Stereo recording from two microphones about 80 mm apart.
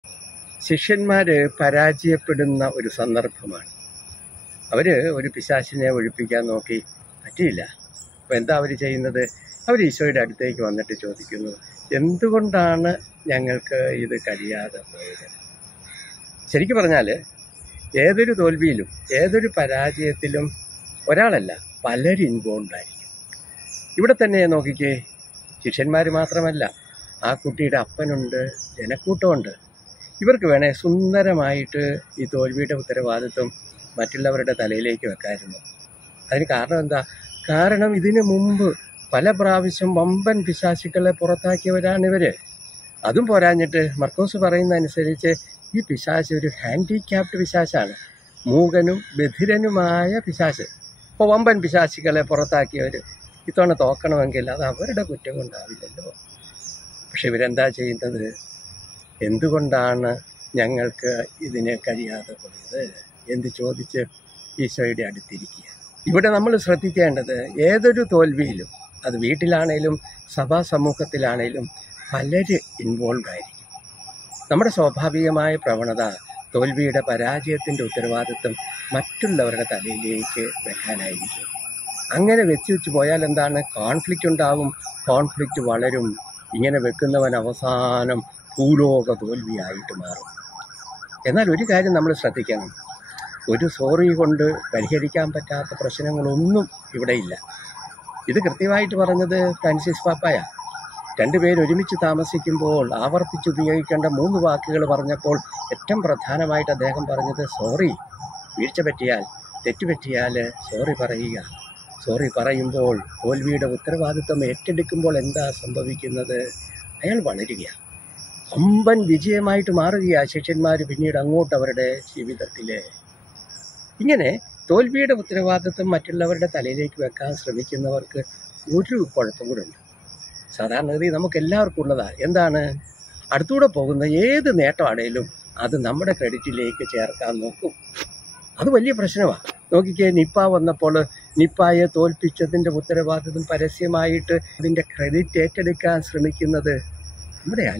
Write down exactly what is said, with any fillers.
ശിഷ്യന്മാർ പരാജയപ്പെടുന്ന ഒരു സന്ദർഭമാണ്. അവർ ഒരു പിശാചിനെ ഒഴിപ്പിക്കാൻ നോക്കി, പറ്റിയില്ല. അപ്പോൾ എന്താ അവർ ചെയ്യുന്നത്? അവർ ഈശോയുടെ അടുത്തേക്ക് വന്നിട്ട് ചോദിക്കുന്നു, എന്തുകൊണ്ടാണ് ഞങ്ങൾക്ക് ഇത് കഴിയാതെ പോയത്? ശരിക്കും പറഞ്ഞാൽ ഏതൊരു തോൽവിയിലും ഏതൊരു പരാജയത്തിലും ഒരാളല്ല, പലരും ഇൻവോൾവായിരിക്കും. ഇവിടെ തന്നെ നോക്കിക്കേ, ശിഷ്യന്മാർ മാത്രമല്ല, ആ കുട്ടിയുടെ അപ്പനുണ്ട്, ജനക്കൂട്ടമുണ്ട്. ഇവർക്ക് വേണേ സുന്ദരമായിട്ട് ഈ തോൽവിയുടെ ഉത്തരവാദിത്വം മറ്റുള്ളവരുടെ തലയിലേക്ക് വെക്കായിരുന്നു. അതിന് കാരണം എന്താ? കാരണം ഇതിനു മുമ്പ് പല പ്രാവശ്യം വമ്പൻ പിശാചുക്കളെ പുറത്താക്കിയവരാണിവർ. അതും പോരാഞ്ഞിട്ട് മർക്കോസ് പറയുന്ന അനുസരിച്ച് ഈ പിശാച് ഒരു ഹാൻഡിക്യാപ്ഡ് പിശാചാണ്, മൂകനും ബധിരനുമായ പിശാച്. അപ്പോൾ വമ്പൻ പിശാചുക്കളെ പുറത്താക്കിയവർ ഇത്തവണ തോക്കണമെങ്കിൽ അത് അവരുടെ കുറ്റം കൊണ്ടാവില്ലല്ലോ. പക്ഷെ ഇവരെന്താ ചെയ്യുന്നത്? എന്തുകൊണ്ടാണ് ഞങ്ങൾക്ക് ഇതിനെ കഴിയാതെ പോയത് എന്ന് ചോദിച്ച് ഈശോയുടെ അടുത്തിരിക്കുക. ഇവിടെ നമ്മൾ ശ്രദ്ധിക്കേണ്ടത്, ഏതൊരു തോൽവിയിലും, അത് വീട്ടിലാണേലും സഭാ സമൂഹത്തിലാണേലും പലര് ഇൻവോൾവ് ആയിരിക്കും. നമ്മുടെ സ്വാഭാവികമായ പ്രവണത തോൽവിയുടെ പരാജയത്തിൻ്റെ ഉത്തരവാദിത്വം മറ്റുള്ളവരുടെ തലയിലേക്ക് വെക്കാനായിരിക്കും. അങ്ങനെ വെച്ച് വെച്ച് പോയാൽ എന്താണ്? കോൺഫ്ലിക്റ്റ് ഉണ്ടാവും, കോൺഫ്ലിക്റ്റ് വളരും. ഇങ്ങനെ വെക്കുന്നവൻ അവസാനം ഭൂലോക തോൽവിയായിട്ട് മാറും. എന്നാൽ ഒരു കാര്യം നമ്മൾ ശ്രദ്ധിക്കണം, ഒരു സോറി കൊണ്ട് പരിഹരിക്കാൻ പറ്റാത്ത പ്രശ്നങ്ങളൊന്നും ഇവിടെ ഇല്ല. ഇത് കൃത്യമായിട്ട് പറഞ്ഞത് ഫ്രാൻസിസ് പാപ്പായ. രണ്ടുപേർ ഒരുമിച്ച് താമസിക്കുമ്പോൾ ആവർത്തിച്ചുപയോഗിക്കേണ്ട മൂന്ന് വാക്കുകൾ പറഞ്ഞപ്പോൾ ഏറ്റവും പ്രധാനമായിട്ട് അദ്ദേഹം പറഞ്ഞത് സോറി. വീഴ്ച പറ്റിയാൽ, തെറ്റുപറ്റിയാൽ സോറി പറയുക. സോറി പറയുമ്പോൾ, തോൽവിയുടെ ഉത്തരവാദിത്വം ഏറ്റെടുക്കുമ്പോൾ എന്താ സംഭവിക്കുന്നത്? അയാൾ വളരുകയാണ്, വമ്പൻ വിജയമായിട്ട് മാറുകയാണ് ശിഷ്യന്മാർ പിന്നീട് അങ്ങോട്ട് അവരുടെ ജീവിതത്തിൽ. ഇങ്ങനെ തോൽവിയുടെ ഉത്തരവാദിത്വം മറ്റുള്ളവരുടെ തലയിലേക്ക് വെക്കാൻ ശ്രമിക്കുന്നവർക്ക് ഒരു കുഴപ്പം കൂടെ ഉണ്ട്. സാധാരണഗതി നമുക്ക് എല്ലാവർക്കും ഉള്ളതാണ്. എന്താണ്? അടുത്തൂടെ പോകുന്ന ഏത് നേട്ടമാണേലും അത് നമ്മുടെ ക്രെഡിറ്റിലേക്ക് ചേർക്കാൻ നോക്കും. അത് വലിയ പ്രശ്നമാണ്. നോക്കിക്കേ, നിപ്പ വന്നപ്പോൾ നിപ്പായെ തോൽപ്പിച്ചതിൻ്റെ ഉത്തരവാദിത്വം പരസ്യമായിട്ട് അതിൻ്റെ ക്രെഡിറ്റ് ഏറ്റെടുക്കാൻ ശ്രമിക്കുന്നത് നമ്മുടെ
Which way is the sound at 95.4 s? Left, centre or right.
Centre.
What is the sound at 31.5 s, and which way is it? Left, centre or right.
Speech, right.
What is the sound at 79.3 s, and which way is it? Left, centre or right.
Speech, right.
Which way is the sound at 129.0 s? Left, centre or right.
Right.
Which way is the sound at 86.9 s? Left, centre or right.
Centre.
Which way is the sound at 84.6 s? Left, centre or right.
Centre.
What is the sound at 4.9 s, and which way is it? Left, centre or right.
Speech, centre.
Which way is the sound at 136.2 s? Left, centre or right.
Right.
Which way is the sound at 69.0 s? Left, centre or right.
Centre.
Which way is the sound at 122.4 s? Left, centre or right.
Right.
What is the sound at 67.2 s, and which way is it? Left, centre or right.
Speech, centre.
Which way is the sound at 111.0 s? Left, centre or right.
Right.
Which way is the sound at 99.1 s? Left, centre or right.
Right.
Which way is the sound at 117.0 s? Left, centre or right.
Centre.